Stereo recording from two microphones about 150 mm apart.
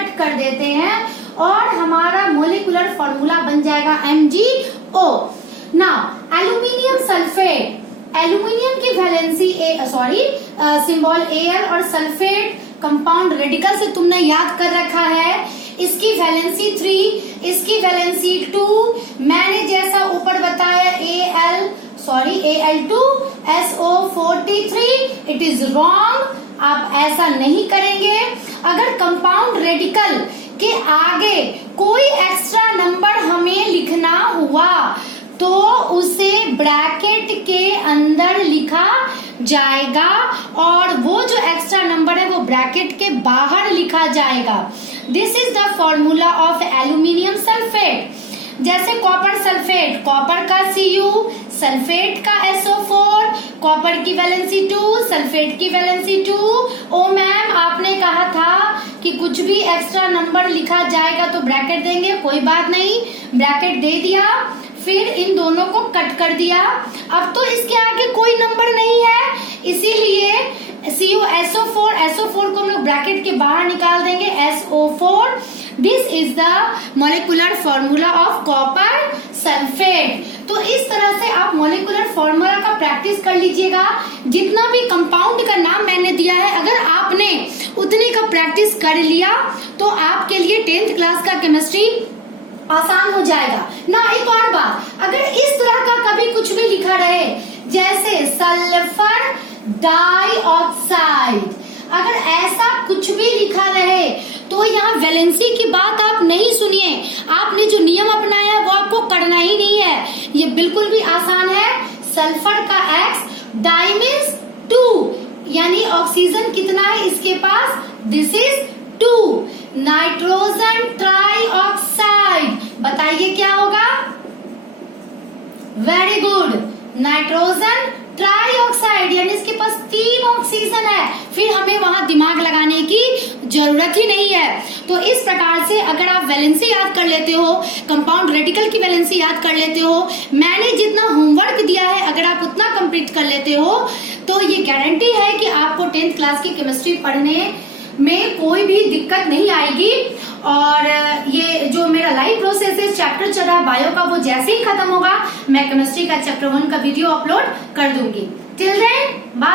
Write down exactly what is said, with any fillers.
कर देते हैं और हमारा मोलिकुलर फॉर्मूला बन जाएगा एम जी ओ। नाउ एल्यूमिनियम सल्फेट, एल्यूमिनियम की वैलेंसी ए सॉरी सिंबल एल और सल्फेट कंपाउंड रेडिकल से तुमने याद कर रखा है। इसकी वैलेंसी थ्री, इसकी वैलेंसी टू। मैंने जैसा ऊपर बताया A L sorry A L two S O forty three, it is wrong. आप ऐसा नहीं करेंगे। अगर कंपाउंड रेडिकल के आगे कोई एक्स्ट्रा नंबर हमें लिखना हुआ तो उसे ब्रैकेट के अंदर लिखा जाएगा और वो जो एक्स्ट्रा नंबर है वो ब्रैकेट के बाहर लिखा जाएगा। This is the formula of aluminium sulphate. जैसे कॉपर सल्फेट, कॉपर का सी यू, सल्फेट का एस ओ फोर, कॉपर की वैलेंसी टू, सल्फेट की वैलेंसी टू। ओ मैम आपने कहा था कि कुछ भी एक्स्ट्रा नंबर लिखा जाएगा तो ब्रैकेट देंगे, कोई बात नहीं, ब्रैकेट दे दिया, फिर इन दोनों को कट कर दिया। अब तो इसके आगे कोई नंबर नहीं है, इसीलिए सी U S O four, S O four को हम लोग ब्रैकेट के बाहर निकाल देंगे, S O four. This is the molecular formula of copper sulphate. तो इस तरह से आप मॉलिक्यूलर फॉर्मूला का प्रैक्टिस कर लीजिएगा। जितना भी कंपाउंड का नाम मैंने दिया है, अगर आपने उतने का प्रैक्टिस कर लिया तो आपके लिए टेंथ क्लास का केमिस्ट्री आसान हो जाएगा ना। एक और बात, अगर इस तरह का कभी कुछ भी लिखा रहे जैसे सल्फर डाइऑक्साइड, अगर ऐसा कुछ भी लिखा रहे तो यहाँ वैलेंसी की बात आप नहीं सुनिए। आपने जो नियम अपनाया है वो आपको करना ही नहीं है, ये बिल्कुल भी आसान है। सल्फर का एक्स, डाई मीन्स टू, यानी ऑक्सीजन कितना है इसके पास, this is to. Nitrogen trioxide, बताइए क्या होगा, वेरी गुड, नाइट्रोजन ट्राइऑक्साइड, यानी इसके पास तीन ऑक्सीजन है, फिर हमें वहां दिमाग लगाने की जरूरत ही नहीं है। तो इस प्रकार से अगर आप वैलेंसी याद कर लेते हो, कंपाउंड रेडिकल की वैलेंसी याद कर लेते हो, मैंने जितना होमवर्क दिया है अगर आप उतना कंप्लीट कर लेते हो तो ये गारंटी है कि आपको टेंथ क्लास की केमिस्ट्री पढ़ने में कोई भी दिक्कत नहीं आएगी। और ये जो मेरा लाइव प्रोसेस है, चैप्टर चल रहा है बायो का, वो जैसे ही खत्म होगा मैं केमिस्ट्री का चैप्टर वन का वीडियो अपलोड कर दूंगी। Till then bye.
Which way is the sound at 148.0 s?
15° right (ahead or behind).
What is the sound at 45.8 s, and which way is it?
A woman's voice, 45° right (ahead or behind).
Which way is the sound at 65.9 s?
40° right (ahead or behind).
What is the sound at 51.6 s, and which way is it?
A woman's voice, 45° right (ahead or behind).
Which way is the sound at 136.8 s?
45° right (ahead or behind).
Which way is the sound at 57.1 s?
40° right (ahead or behind).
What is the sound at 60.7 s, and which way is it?
A woman's voice, 35° right (ahead or behind).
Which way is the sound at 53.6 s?
45° right (ahead or behind).